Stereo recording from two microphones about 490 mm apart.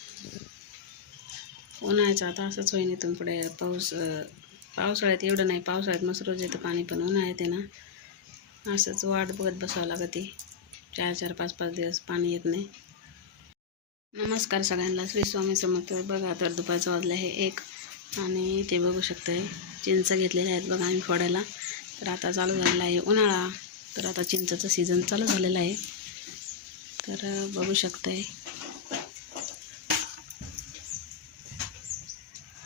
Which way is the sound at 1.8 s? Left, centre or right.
Right.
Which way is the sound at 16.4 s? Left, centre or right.
Right.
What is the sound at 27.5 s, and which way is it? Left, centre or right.
Speech, right.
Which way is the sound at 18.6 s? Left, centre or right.
Right.